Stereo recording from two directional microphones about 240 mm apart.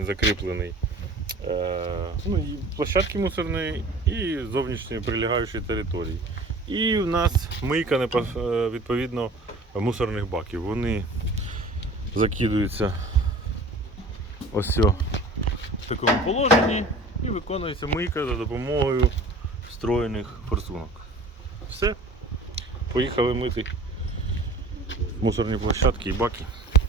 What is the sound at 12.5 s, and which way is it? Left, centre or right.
Speech, centre.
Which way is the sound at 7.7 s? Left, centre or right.
Centre.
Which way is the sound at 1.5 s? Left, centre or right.
Right.